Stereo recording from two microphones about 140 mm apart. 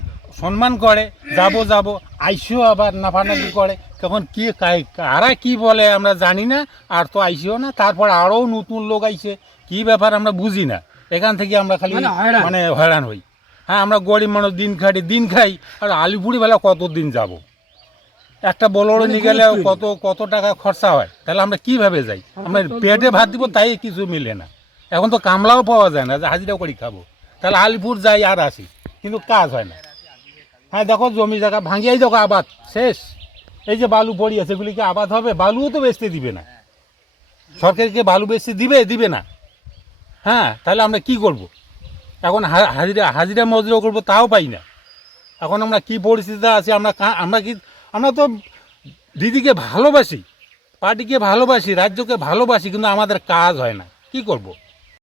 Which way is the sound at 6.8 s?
30° left (ahead or behind).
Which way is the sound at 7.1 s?
45° left (ahead or behind).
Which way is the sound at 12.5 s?
50° left (ahead or behind).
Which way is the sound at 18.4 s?
45° left (ahead or behind).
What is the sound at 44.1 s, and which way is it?
Speech, 25° left (ahead or behind).